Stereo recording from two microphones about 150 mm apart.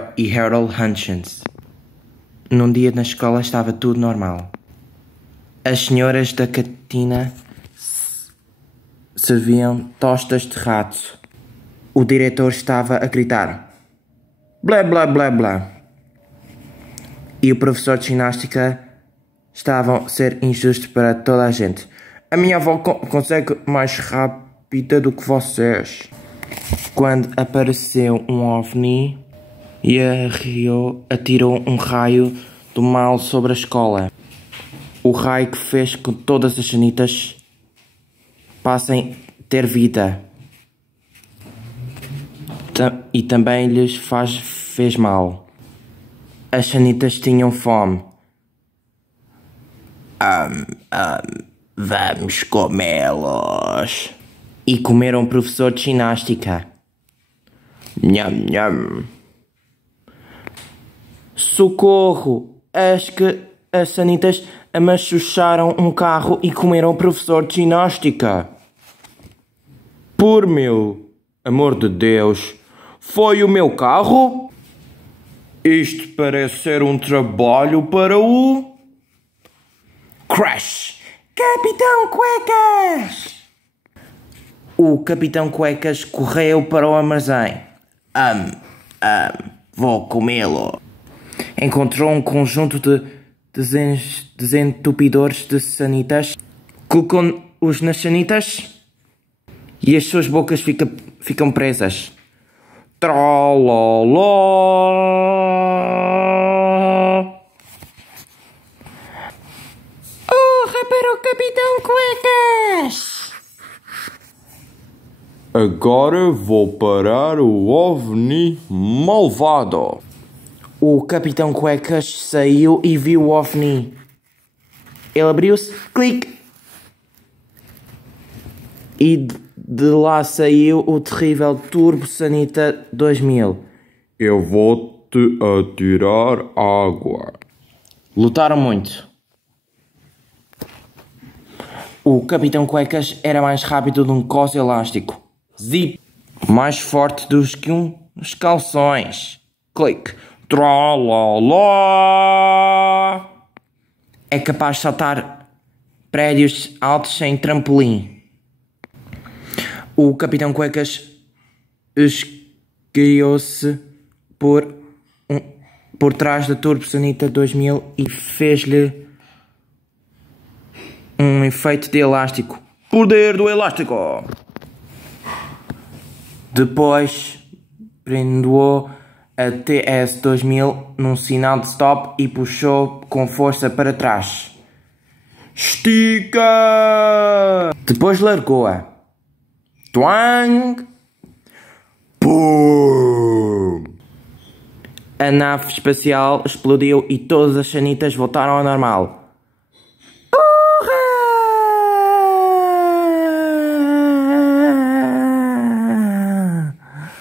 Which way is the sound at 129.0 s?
5° left (ahead or behind).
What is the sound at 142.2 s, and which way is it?
Speech, 5° right (ahead or behind).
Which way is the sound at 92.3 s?
5° right (ahead or behind).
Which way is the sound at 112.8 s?
40° right (ahead or behind).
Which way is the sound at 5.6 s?
5° right (ahead or behind).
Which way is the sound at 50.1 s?
15° right (ahead or behind).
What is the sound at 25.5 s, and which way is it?
Speech, centre (ahead or behind).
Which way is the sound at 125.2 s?
5° left (ahead or behind).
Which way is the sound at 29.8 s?
10° right (ahead or behind).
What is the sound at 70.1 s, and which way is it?
Speech, 10° right (ahead or behind).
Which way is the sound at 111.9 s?
5° right (ahead or behind).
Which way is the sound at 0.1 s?
Centre (ahead or behind).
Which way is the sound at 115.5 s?
5° left (ahead or behind).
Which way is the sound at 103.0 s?
Centre (ahead or behind).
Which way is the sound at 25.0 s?
20° left (ahead or behind).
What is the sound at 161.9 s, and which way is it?
Speech, centre (ahead or behind).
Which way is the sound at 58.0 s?
5° right (ahead or behind).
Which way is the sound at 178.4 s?
15° left (ahead or behind).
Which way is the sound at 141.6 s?
5° right (ahead or behind).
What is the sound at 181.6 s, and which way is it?
Speech, 15° left (ahead or behind).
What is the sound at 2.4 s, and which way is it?
Speech, 5° right (ahead or behind).